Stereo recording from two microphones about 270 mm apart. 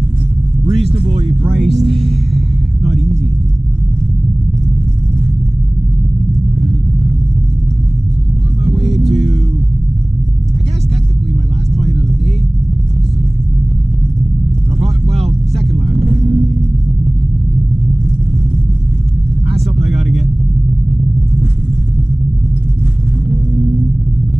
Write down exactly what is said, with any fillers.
reasonably priced, not easy. So I'm on my way to, I guess technically my last client of the day. Well, second last client of the day. That's something I gotta get.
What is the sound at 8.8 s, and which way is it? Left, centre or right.
Music, centre.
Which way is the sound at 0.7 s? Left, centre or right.
Right.